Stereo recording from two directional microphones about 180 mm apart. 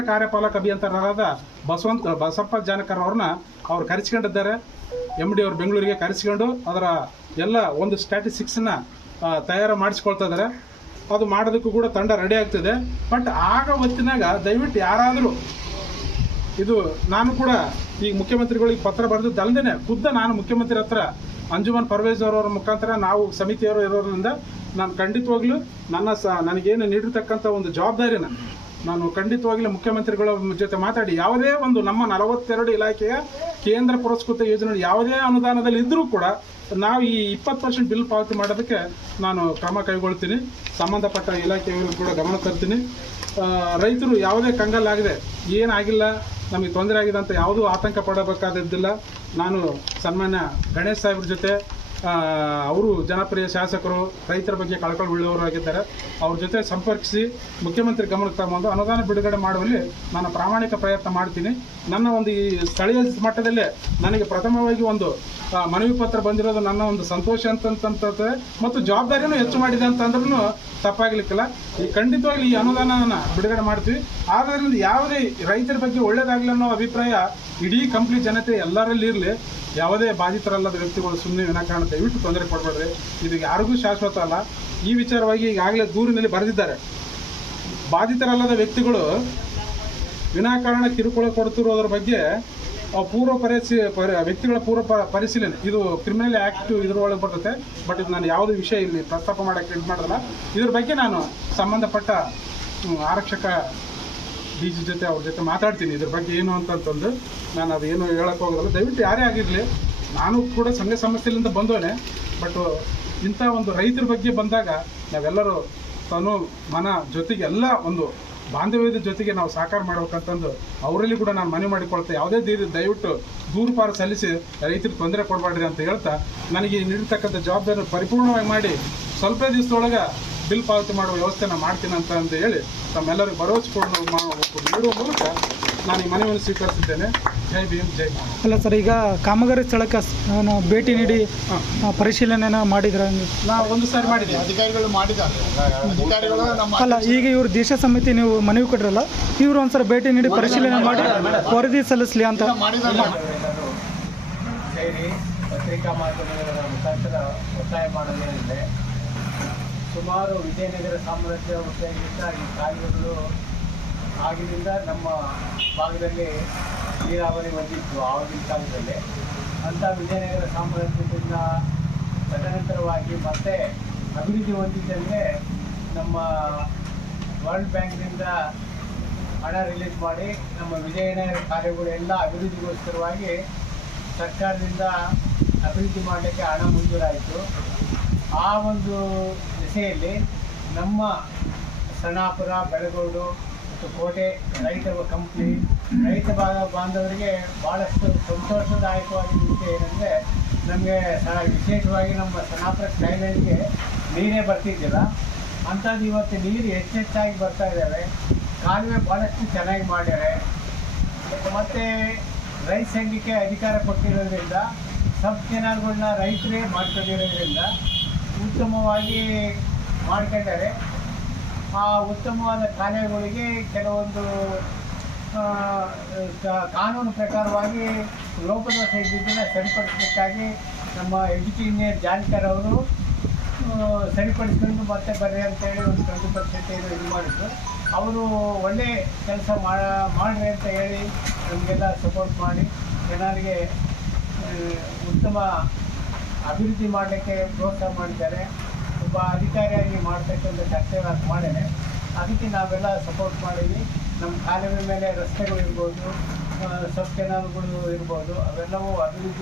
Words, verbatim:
ಕಾರ್ಯಪಾಲಕ ಅಭಿಯಂತರರಾದ ಬಸವಂತ ಬಸಪ್ಪ ಜಾನಕರ್ ಅವ್ರನ್ನ ಅವ್ರು ಕರೆಸಿಕೊಂಡಿದ್ದಾರೆ. ಎಮ್ ಡಿ ಅವ್ರು ಬೆಂಗಳೂರಿಗೆ ಕರೆಸಿಕೊಂಡು ಅದರ ಎಲ್ಲ ಒಂದು ಸ್ಟ್ಯಾಟಿಸ್ಟಿಕ್ಸನ್ನ ತಯಾರು ಮಾಡಿಸ್ಕೊಳ್ತಾ ಇದ್ದಾರೆ. ಅದು ಮಾಡೋದಕ್ಕೂ ಕೂಡ ತಂಡ ರೆಡಿ ಆಗ್ತಿದೆ. ಬಟ್ ಆಗ ಹೊತ್ತಿನಾಗ ದಯವಿಟ್ಟು ಯಾರಾದರೂ ಇದು ನಾನು ಕೂಡ ಈಗ ಮುಖ್ಯಮಂತ್ರಿಗಳಿಗೆ ಪತ್ರ ಬರೆದದ್ದಲ್ಲದೇ ಖುದ್ದ ನಾನು ಮುಖ್ಯಮಂತ್ರಿ ಹತ್ರ ಅಂಜುಮನ್ ಪರ್ವೇಜ್ ಅವರವರ ಮುಖಾಂತರ ನಾವು ಸಮಿತಿಯವರು ಇರೋದ್ರಿಂದ ನಾನು ಖಂಡಿತವಾಗ್ಲೂ ನನ್ನ ಸ ನನಗೇನು ನೀಡಿರ್ತಕ್ಕಂಥ ಒಂದು ಜವಾಬ್ದಾರಿನ ನಾನು ಖಂಡಿತವಾಗ್ಲೂ ಮುಖ್ಯಮಂತ್ರಿಗಳ ಜೊತೆ ಮಾತಾಡಿ ಯಾವುದೇ ಒಂದು ನಮ್ಮ ನಲವತ್ತೆರಡು ಇಲಾಖೆಯ ಕೇಂದ್ರ ಪುರಸ್ಕೃತ ಯೋಜನೆ ಯಾವುದೇ ಅನುದಾನದಲ್ಲಿ ಇದ್ದರೂ ಕೂಡ ನಾವು ಈ ಇಪ್ಪತ್ತು ಪರ್ಸೆಂಟ್ ಬಿಲ್ ಪಾವತಿ ಮಾಡೋದಕ್ಕೆ ನಾನು ಕ್ರಮ ಕೈಗೊಳ್ತೀನಿ. ಸಂಬಂಧಪಟ್ಟ ಇಲಾಖೆಗಳು ಕೂಡ ಗಮನ ತರ್ತೀನಿ. ರೈತರು ಯಾವುದೇ ಕಂಗಲ್ಲಾಗಿದೆ, ಏನಾಗಿಲ್ಲ, ನಮಗೆ ತೊಂದರೆ ಆಗಿದೆ ಅಂತ ಯಾವುದೂ ಆತಂಕ ಪಡಬೇಕಾದದ್ದಿಲ್ಲ. ನಾನು ಸನ್ಮಾನ್ಯ ಗಣೇಶ್ ಸಾಹೇಬ್ರ ಜೊತೆ ಅವರು ಜನಪ್ರಿಯ ಶಾಸಕರು, ರೈತರ ಬಗ್ಗೆ ಕಳಕಳಿ ಉಳ್ಳವರಾಗಿದ್ದಾರೆ, ಅವ್ರ ಜೊತೆ ಸಂಪರ್ಕಿಸಿ ಮುಖ್ಯಮಂತ್ರಿ ಗಮನಕ್ಕೆ ತಗೊಂಡು ಅನುದಾನ ಬಿಡುಗಡೆ ಮಾಡುವಲ್ಲಿ ನಾನು ಪ್ರಾಮಾಣಿಕ ಪ್ರಯತ್ನ ಮಾಡ್ತೀನಿ. ನನ್ನ ಒಂದು ಈ ಸ್ಥಳೀಯ ಮಟ್ಟದಲ್ಲೇ ನನಗೆ ಪ್ರಥಮವಾಗಿ ಒಂದು ಮನವಿ ಪತ್ರ ಬಂದಿರೋದು ನನ್ನ ಒಂದು ಸಂತೋಷ ಅಂತಂತಂತ ಮತ್ತು ಜವಾಬ್ದಾರಿನೂ ಹೆಚ್ಚು ಮಾಡಿದೆ ಅಂತಂದ್ರೂ ತಪ್ಪಾಗಲಿಕ್ಕಿಲ್ಲ. ಈ ಖಂಡಿತವಾಗ್ಲಿ ಈ ಅನುದಾನನ ಬಿಡುಗಡೆ ಮಾಡ್ತೀವಿ. ಆದ್ದರಿಂದ ಯಾವುದೇ ರೈತರ ಬಗ್ಗೆ ಒಳ್ಳೇದಾಗಲಿ ಅನ್ನೋ ಅಭಿಪ್ರಾಯ ಇಡೀ ಕಂಪ್ಲೀಟ್ ಜನತೆ ಎಲ್ಲರಲ್ಲಿ ಇರಲಿ. ಯಾವುದೇ ಬಾಧಿತರಲ್ಲದ ವ್ಯಕ್ತಿಗಳು ಸುಮ್ಮನೆ ವಿನಾಕಾರಣ ದಯವಿಟ್ಟು ತೊಂದರೆ ಕೊಡಬೇಡ್ರಿ. ಇದು ಯಾರಿಗೂ ಶಾಶ್ವತ ಅಲ್ಲ. ಈ ವಿಚಾರವಾಗಿ ಈಗಾಗಲೇ ದೂರಿನಲ್ಲಿ ಬರೆದಿದ್ದಾರೆ. ಬಾಧಿತರಲ್ಲದ ವ್ಯಕ್ತಿಗಳು ವಿನಾಕಾರಣ ಕಿರುಕುಳ ಕೊಡ್ತಿರೋದ್ರ ಬಗ್ಗೆ ಪೂರ್ವ ಪರಿಶೀ ಪರಿ ವ್ಯಕ್ತಿಗಳ ಪೂರ್ವ ಪ ಪರಿಶೀಲನೆ ಇದು ಕ್ರಿಮಿನಲ್ ಆ್ಯಕ್ಟ್ ಇದರೊಳಗೆ ಬರ್ತದೆ. ಬಟ್ ಇದು ನಾನು ಯಾವುದೇ ವಿಷಯ ಇಲ್ಲಿ ಪ್ರಸ್ತಾಪ ಮಾಡೋಕ್ಕೆ ಇದು ಮಾಡೋದಿಲ್ಲ. ಇದ್ರ ಬಗ್ಗೆ ನಾನು ಸಂಬಂಧಪಟ್ಟ ಆರಕ್ಷಕ ಡಿ ಜಿ ಜೊತೆ ಅವ್ರ ಜೊತೆ ಮಾತಾಡ್ತೀನಿ. ಇದ್ರ ಬಗ್ಗೆ ಏನು ಅಂತಂತಂದು ನಾನು ಅದು ಏನು ಹೇಳಕ್ಕೆ ಹೋಗೋದಿಲ್ಲ. ದಯವಿಟ್ಟು ಯಾರೇ ಆಗಿರಲಿ, ನಾನು ಕೂಡ ಸಂಘ ಸಂಸ್ಥೆಯಿಂದ ಬಂದವನೇ. ಬಟ್ ಇಂಥ ಒಂದು ರೈತರ ಬಗ್ಗೆ ಬಂದಾಗ ನಾವೆಲ್ಲರೂ ತನು ಮನ ಜೊತೆಗೆ ಎಲ್ಲ ಒಂದು ಬಾಂಧವ್ಯದ ಜೊತೆಗೆ ನಾವು ಸಾಕಾರ ಮಾಡ್ಬೇಕಂತಂದು ಅವರಲ್ಲಿ ಕೂಡ ನಾನು ಮನವಿ ಮಾಡಿಕೊಳ್ತೇನೆ. ಯಾವುದೇ ದೀರ್ ದಯವಿಟ್ಟು ದೂರುಪಾರು ಸಲ್ಲಿಸಿ ರೈತರಿಗೆ ತೊಂದರೆ ಕೊಡಬೇಡ್ರಿ ಅಂತ ಹೇಳ್ತಾ ನನಗೆ ನೀಡಿರ್ತಕ್ಕಂಥ ಜವಾಬ್ದಾರಿ ಪರಿಪೂರ್ಣವಾಗಿ ಮಾಡಿ ಸ್ವಲ್ಪ ದಿವಸದೊಳಗೆ ಬಿಲ್ ಪಾವತಿ ಮಾಡುವ ವ್ಯವಸ್ಥೆನ ಮಾಡ್ತೀನಿ ಅಂತ ಅಂತ ಹೇಳಿ ತಮ್ಮೆಲ್ಲರಿಗೂ ಭರವಸೆ ಕೊಡು ನೀಡುವ ಮೂಲಕ ನಾನು ಈ ಮನವಿಯನ್ನು ಸ್ವೀಕರಿಸಿದ್ದೇನೆ. ಜೈ ಭೀಮ್, ಜೈ ಭಾರತ್. ಅಲ್ಲ ಸರ್, ಈಗ ಕಾಮಗಾರಿ ಸ್ಥಳಕ್ಕೆ ನಾನು ಭೇಟಿ ನೀಡಿ ಪರಿಶೀಲನೆನ ಮಾಡಿದ್ರೆ ನಾವು ಒಂದು ಸಾರಿ ಮಾಡಿದ್ದೀವಿ, ಅಧಿಕಾರಿಗಳು ಮಾಡಿದ್ದಾರೆ. ಅಲ್ಲ, ಈಗ ಇವರು ದೇಶ ಸಮಿತಿ ನೀವು ಮನವಿ ಕೊಟ್ಟಿರಲ್ಲ, ಇವರು ಒಂದ್ಸಲ ಭೇಟಿ ನೀಡಿ ಪರಿಶೀಲನೆ ಮಾಡಿ ವರದಿ ಸಲ್ಲಿಸಲಿ ಅಂತ ಸೇರಿ ಪತ್ರಿಕಾ ಮಾಧ್ಯಮಗಳ ಮುಖಾಂತರ ಒತ್ತಾಯ ಮಾಡೋದೇನಿದೆ. ಸುಮಾರು ವಿಜಯನಗರ ಸಾಮ್ರಾಜ್ಯ ವೃತ್ತಿಯಾಗಿದ್ದ ಈ ಕಾಲುವೆಗಳು ಆಗಿನಿಂದ ನಮ್ಮ ಭಾಗದಲ್ಲಿ ನೀರಾವರಿ ಹೊಂದಿತ್ತು ಆವಾಗಿನ ಕಾಲದಲ್ಲಿ. ಅಂಥ ವಿಜಯನಗರ ಸಾಮ್ರಾಜ್ಯದಿಂದ ತದನಂತರವಾಗಿ ಮತ್ತೆ ಅಭಿವೃದ್ಧಿ ಹೊಂದಿದ್ದಂತೆ ನಮ್ಮ ವರ್ಲ್ಡ್ ಬ್ಯಾಂಕ್ನಿಂದ ಹಣ ರಿಲೀಸ್ ಮಾಡಿ ನಮ್ಮ ವಿಜಯನಗರ ಕಾರ್ಯಗಳೆಲ್ಲ ಅಭಿವೃದ್ಧಿಗೋಸ್ಕರವಾಗಿ ಸರ್ಕಾರದಿಂದ ಅಭಿವೃದ್ಧಿ ಮಾಡಲಿಕ್ಕೆ ಹಣ ಮಂಜೂರಾಯಿತು. ಆ ಒಂದು ದಿಸೆಯಲ್ಲಿ ನಮ್ಮ ಸಣ್ಣಾಪುರ, ಬೆಳಗೋಡು ಮತ್ತು ಕೋಟೆ ರೈತ ಕಂಪ್ನಿ ರೈತ ಬಾಂಧವರಿಗೆ ಭಾಳಷ್ಟು ಸಂತೋಷದಾಯಕವಾಗಿ ವಿಷಯ ಏನಂದರೆ, ನಮಗೆ ವಿಶೇಷವಾಗಿ ನಮ್ಮ ಸಣ್ಣಾಪುರ ಸ್ಕೈಲೈನ್ಗೆ ನೀರೇ ಬರ್ತಿದ್ದಿಲ್ಲ. ಅಂಥದ್ದು ಇವತ್ತು ನೀರು ಹೆಚ್ಚೆಚ್ಚಾಗಿ ಬರ್ತಾ ಇದ್ದಾವೆ. ಕಾಲುವೆ ಭಾಳಷ್ಟು ಚೆನ್ನಾಗಿ ಮಾಡ್ಯಾರೆ. ಮತ್ತು ರೈತ ಸಂಘಕ್ಕೆ ಅಧಿಕಾರ ಕೊಟ್ಟಿರೋದ್ರಿಂದ ಸಬ್ ಕೆನಾಲ್ಗಳನ್ನ ರೈತರೇ ಮಾಡ್ಕೊಂಡಿರೋದ್ರಿಂದ ಉತ್ತಮವಾಗಿ ಮಾಡ್ಕೊಂಡಾರೆ. ಆ ಉತ್ತಮವಾದ ಕಾಲುವೆಗಳಿಗೆ ಕೆಲವೊಂದು ಕಾನೂನು ಪ್ರಕಾರವಾಗಿ ಲೋಪದೋಷ ಇದ್ದಿದ್ದನ್ನು ಸರಿಪಡಿಸಲಿಕ್ಕಾಗಿ ನಮ್ಮ ಎಕ್ಸಿಕ್ಯೂಟಿವ್ ಇಂಜಿನಿಯರ್ ಜಾನ್ಕರ್ ಅವರು ಸರಿಪಡಿಸ್ಕೊಂಡು ಮತ್ತೆ ಬರ್ರಿ ಅಂತೇಳಿ ಒಂದು ಟ್ವೆಂಟಿ ಪರ್ಸೆಂಟ್ ಏನು ಇದು ಮಾಡಿದ್ರು. ಅವರು ಒಳ್ಳೆ ಕೆಲಸ ಮಾಡ್ರಿ ಅಂತ ಹೇಳಿ ನಮಗೆಲ್ಲ ಸಪೋರ್ಟ್ ಮಾಡಿ ಜನರಿಗೆ ಉತ್ತಮ ಅಭಿವೃದ್ಧಿ ಮಾಡಲಿಕ್ಕೆ ಪ್ರೋತ್ಸಾಹ ಮಾಡಿದ್ದಾರೆ. ಒಬ್ಬ ಅಧಿಕಾರಿಯಾಗಿ ಮಾಡ್ತಕ್ಕಂಥ ಕರ್ತವ್ಯ ಮಾಡೇನೆ. ಅದಕ್ಕೆ ನಾವೆಲ್ಲ ಸಪೋರ್ಟ್ ಮಾಡಿದ್ವಿ. ನಮ್ಮ ಕಾಲುವೆ ಮೇಲೆ ರಸ್ತೆಗಳು ಇರ್ಬೋದು, ಸಬ್ ಕೆನಾಲ್ಗಳು ಇರ್ಬೋದು, ಅವೆಲ್ಲವೂ ಅಭಿವೃದ್ಧಿ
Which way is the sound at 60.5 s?
5° left (ahead or behind).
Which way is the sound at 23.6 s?
10° left (ahead or behind).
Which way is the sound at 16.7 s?
5° left (ahead or behind).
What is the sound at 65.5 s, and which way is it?
Speech, 5° left (ahead or behind).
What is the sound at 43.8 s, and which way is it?
Speech, 10° left (ahead or behind).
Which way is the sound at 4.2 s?
5° left (ahead or behind).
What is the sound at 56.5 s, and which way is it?
Speech, 10° left (ahead or behind).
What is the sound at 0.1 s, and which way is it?
Speech, 10° left (ahead or behind).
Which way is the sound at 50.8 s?
10° left (ahead or behind).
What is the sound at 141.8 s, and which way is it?
Speech, 5° right (ahead or behind).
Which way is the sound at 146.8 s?
5° left (ahead or behind).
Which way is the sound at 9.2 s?
5° left (ahead or behind).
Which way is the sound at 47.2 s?
5° left (ahead or behind).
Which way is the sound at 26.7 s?
10° left (ahead or behind).